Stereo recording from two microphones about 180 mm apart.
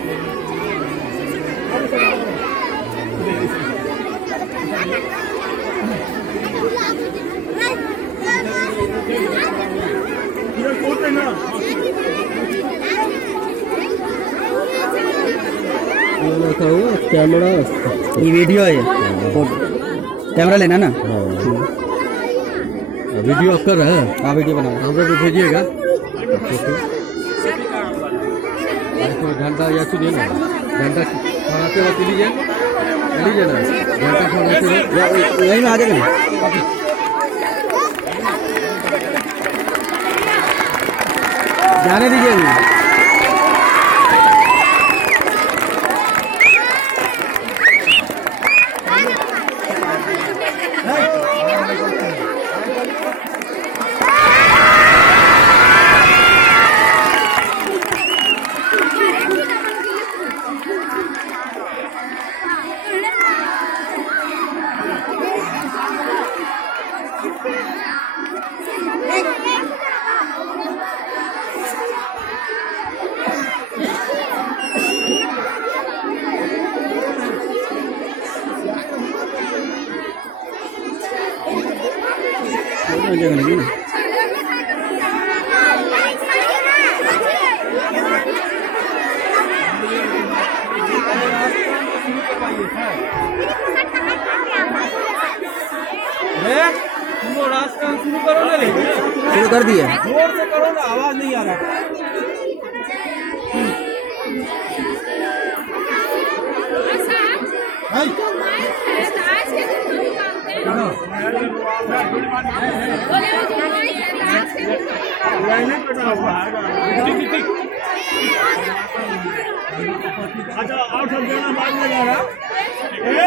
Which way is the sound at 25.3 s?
50° left (ahead or behind).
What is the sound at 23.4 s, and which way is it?
Speech, 45° left (ahead or behind).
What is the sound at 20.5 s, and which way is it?
Speech, 5° left (ahead or behind).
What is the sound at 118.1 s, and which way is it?
Cat, 40° right (ahead or behind).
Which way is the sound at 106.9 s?
55° left (ahead or behind).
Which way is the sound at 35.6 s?
Centre (ahead or behind).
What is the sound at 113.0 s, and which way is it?
Chatter, 50° left (ahead or behind).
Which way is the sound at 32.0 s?
60° left (ahead or behind).